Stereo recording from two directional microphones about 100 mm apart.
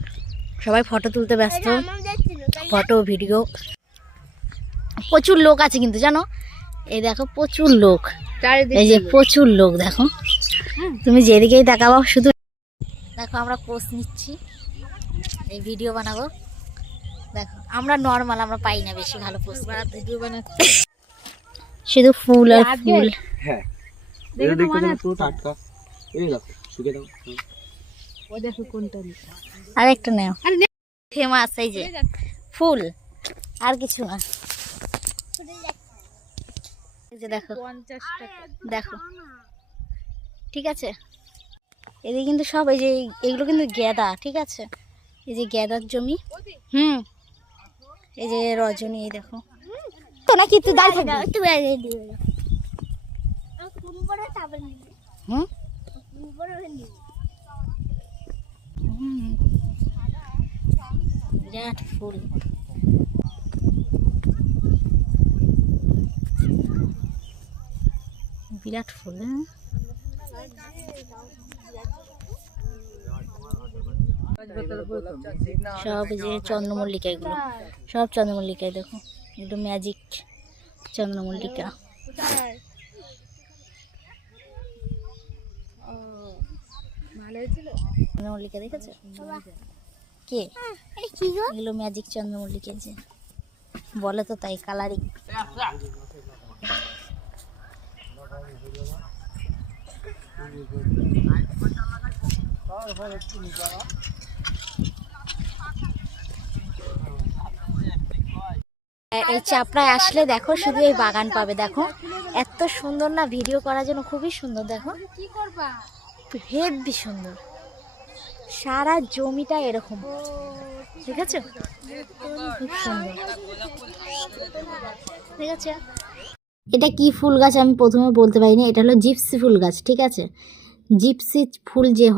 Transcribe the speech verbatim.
সবাই ফটো তুলতে ব্যস্ত, ফটো ভিডিও। প্রচুর লোক আছে কিন্তু জানো, এই দেখো প্রচুর লোক, এই যে প্রচুর লোক দেখো, তুমি যেদিকেই তাকাবো শুধু। দেখো আমরা পোজ নিচ্ছি, এই ভিডিও বানাবো। দেখো আমরা নর্মাল, আমরা পাই না বেশি ভালো পোজ, ভিডিও বানাচ্ছি শুধু ফুল আর ফুল। হ্যাঁ এটা দেখতে তো টাটকা, এই দেখো শুকে দাও, ও দেখো কোনটা নিতে, আরেকটা নাও। ফেমাস এই যে ফুল, আর কিছু না। এই যে দেখো পঞ্চাশ টাকা, দেখো ঠিক আছে। এদিকে কিন্তু সব এই যে এইগুলো কিন্তু গেঁদা, ঠিক আছে, এই যে গেঁদার জমি। হুম এই যে রজনী, এই দেখো তো নাকি তুই দাঁড়িয়ে থাকবি, তুই আগে দিয়ে দাও। কোন বড় তাবে নি, হুম কোন বড় নি, হুম বিরাট ফুল। বিরাট ফুল, হ্যাঁ সব যে চন্দ্রমল্লিকা, এগুলো সব চন্দ্রমল্লিকায়। দেখো একটু ম্যাজিক চন্দ্রমল্লিকা। চন্দ্রমল্লিকা দেখেছো কে? এগুলো ম্যাজিক চন্দ্রমল্লিকা, যে বলে তো তাই, কালারিং। এই চাপড়ায় আসলে দেখো শুধু এই বাগান পাবে। দেখো এত সুন্দর না, ভিডিও করার জন্য খুবই সুন্দর। দেখো কি করবা, হেবি সুন্দর, সারা জমিটা এরকম, ঠিক আছে, খুব সুন্দর, ঠিক আছে। এটা কি ফুল গাছ আমি প্রথমে বলতে পারিনি, এটা হলো জিপসি ফুল গাছ, ঠিক আছে। জিপসি ফুল যে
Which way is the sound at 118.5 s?
20° right (ahead or behind).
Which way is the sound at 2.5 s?
20° left (ahead or behind).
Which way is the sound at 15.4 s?
10° right (ahead or behind).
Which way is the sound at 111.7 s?
40° right (ahead or behind).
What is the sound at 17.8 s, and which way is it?
Speech, 5° right (ahead or behind).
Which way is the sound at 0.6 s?
5° left (ahead or behind).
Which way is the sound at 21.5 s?
5° left (ahead or behind).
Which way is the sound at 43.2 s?
5° right (ahead or behind).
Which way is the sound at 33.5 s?
20° left (ahead or behind).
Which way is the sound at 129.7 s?
35° right (ahead or behind).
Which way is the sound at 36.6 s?
5° right (ahead or behind).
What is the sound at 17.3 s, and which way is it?
A man's voice, 25° right (ahead or behind).